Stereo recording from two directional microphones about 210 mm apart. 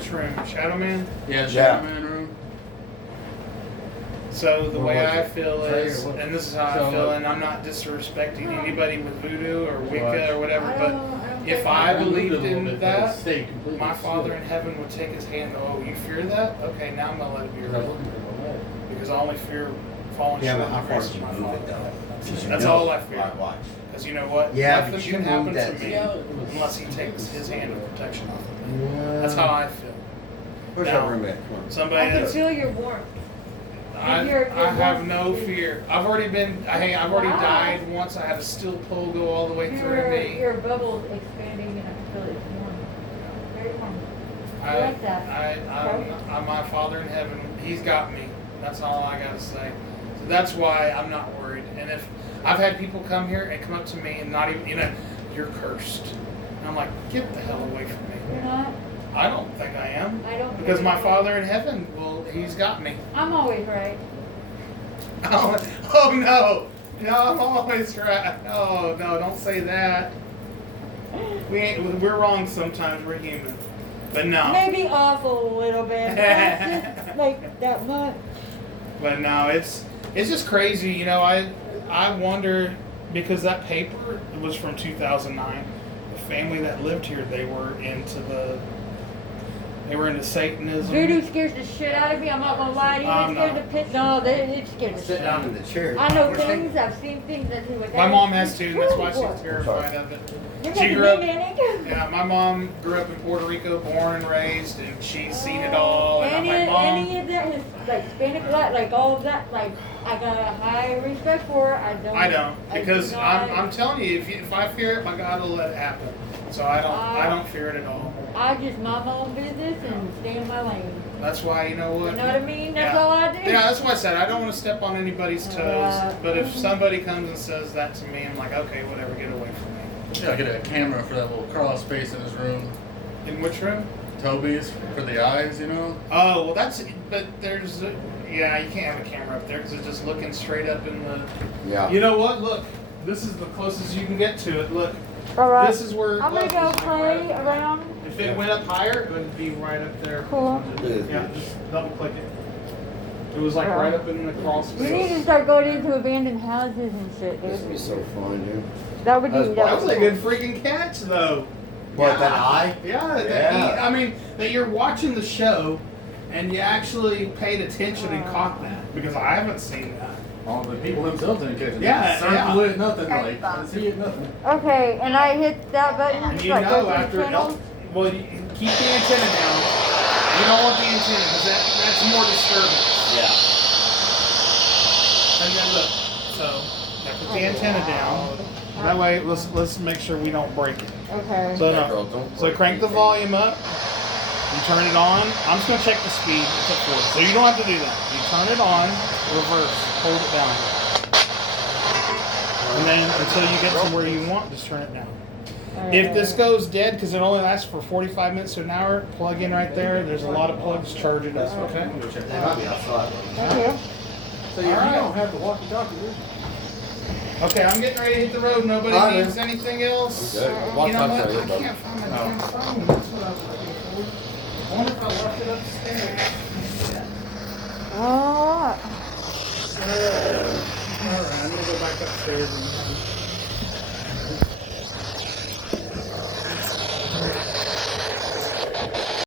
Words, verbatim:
room, Shadow Man? Yeah, Shadow yeah. Man room. So the what way I feel is, and this is how so I feel, and I'm not disrespecting anybody with voodoo or Wicca right. or whatever, but if I believed in that, my Father in heaven would take his hand, oh, you fear that? Okay, now I'm going to let it be real. Because I only fear falling yeah, short of the grace of my Father. That's all I fear. Because you know what? Yeah, nothing can happen to me unless he takes his hand of protection off of me. Yeah. That's how I feel. Push now, over a minute. Somebody I can feel your warmth. I, I have no fear. I've already been, I, I've already wow. died once. I had a steel pole go all the way you're, through me. Your bubble expanding and I can feel it warm. Very warm. I, I like that. I, I'm, I'm my Father in heaven. He's got me. That's all I got to say. So that's why I'm not worried. And if I've had people come here and come up to me and not even, you know, you're cursed. And I'm like, get the hell away from me. You're not? I don't think I am. I don't. Because my Father in heaven, well, he's got me. I'm always right. Oh, oh no. No, I'm always right. Oh, no, don't say that. We ain't, we're wrong sometimes. We're human. But no. Maybe off a little bit. Just like that much. But no, it's it's just crazy. You know, I I wonder, because that paper was from two thousand nine. The family that lived here, they were into the... They were into Satanism. Voodoo scares the shit out of me. I'm not gonna lie to you. Um, it scares no. the pit. No, they, it scares the shit. Sit down in the chair. I know Where's things. I've seen things that do with that. My mom has too, and that's why she's terrified of it. You're she grew up. Yeah, my mom grew up in Puerto Rico, born and raised, and she's seen it all. And any, I'm like, Mom, any of that is like Hispanic, like all of that. Like I got a high respect for it. I don't. I don't because I do I'm, I'm telling you, if you, if I fear it, my God will let it happen. So I don't. Uh, I don't fear it at all. I just mind my own business and stay in my lane. That's why, you know what? You know what I mean? That's yeah. all I do. Yeah, that's why I said I don't want to step on anybody's toes. Uh, but if somebody comes and says that to me, I'm like, okay, whatever, get away from me. Yeah, I get a camera for that little crawl space in his room. In which room? Toby's, for the eyes, you know? Oh, well, that's, but there's, a, yeah, you can't have a camera up there because it's just looking straight up in the, yeah. You know what? Look, this is the closest you can get to it. Look. All right. This is where I'm going to go play right around. If it went up higher, it would be right up there. Cool. Yeah, just double click it. It was like right, right up in the crawl space. We need to start going into abandoned houses and shit, dude. This would be so fun, dude. That would be that, that was a good freaking catch, though. What, yeah. that eye? Yeah. yeah. That, I mean, that you're watching the show and you actually paid attention uh, and caught that. Because I haven't seen that. All the people themselves didn't catch it. Yeah, circle yeah. it, nothing. Like, I see it, nothing. Okay, and I hit that button. And you like, know, after it, well, you keep the antenna down. You don't want the antenna because that, that's more disturbance. Yeah. And then look, so I put the antenna down. That way, let's let's make sure we don't break it. Okay. So, no, girl, don't so crank the volume up. You turn it on. I'm just gonna check the speed. It's at four, so you don't have to do that. You turn it on, reverse, hold it down, and then until you get to where you want, just turn it down. If this goes dead, because it only lasts for forty-five minutes to an hour, plug in right there. There's a lot of plugs charging us. Okay. That might be outside. Okay. So you right. don't have to walkie-talkie, do you? Okay, I'm getting ready to hit the road. Nobody right, needs man. anything else. Okay. You know what? I can't find my damn phone. That's what I was looking for. I wonder if I left it upstairs. Yeah. Oh. Uh, all right, I'm gonna go back upstairs and.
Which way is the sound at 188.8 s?
20° right (ahead or behind).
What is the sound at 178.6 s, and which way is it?
Speech, 35° left (ahead or behind).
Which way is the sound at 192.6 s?
20° right (ahead or behind).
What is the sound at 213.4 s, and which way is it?
Speech, 25° right (ahead or behind).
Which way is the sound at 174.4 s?
10° right (ahead or behind).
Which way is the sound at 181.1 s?
20° right (ahead or behind).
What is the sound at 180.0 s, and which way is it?
Speech, centre (ahead or behind).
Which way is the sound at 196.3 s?
20° right (ahead or behind).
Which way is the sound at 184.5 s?
25° right (ahead or behind).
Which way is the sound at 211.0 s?
35° right (ahead or behind).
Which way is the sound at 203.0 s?
15° right (ahead or behind).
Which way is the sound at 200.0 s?
20° right (ahead or behind).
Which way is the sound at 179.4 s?
20° left (ahead or behind).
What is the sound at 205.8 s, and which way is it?
Speech, 30° right (ahead or behind).